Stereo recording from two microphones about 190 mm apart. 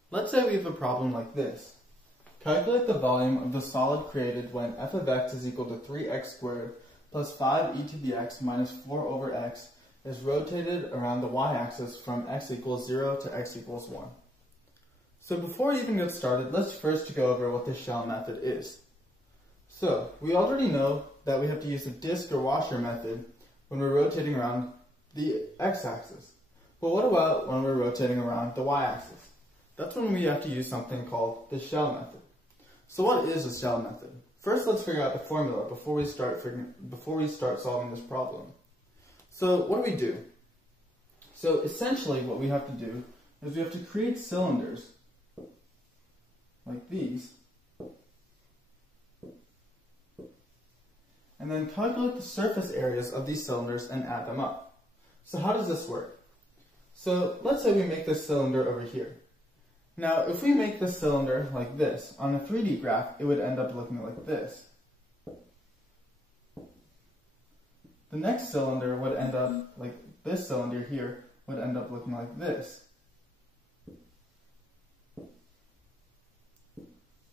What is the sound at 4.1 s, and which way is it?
A man's voice, 15° left (ahead or behind).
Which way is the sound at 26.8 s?
15° left (ahead or behind).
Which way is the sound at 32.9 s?
15° left (ahead or behind).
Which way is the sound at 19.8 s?
10° left (ahead or behind).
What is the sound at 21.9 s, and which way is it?
Speech, 20° left (ahead or behind).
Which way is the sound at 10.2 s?
20° left (ahead or behind).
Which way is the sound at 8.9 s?
20° left (ahead or behind).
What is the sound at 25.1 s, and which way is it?
Speech, 20° left (ahead or behind).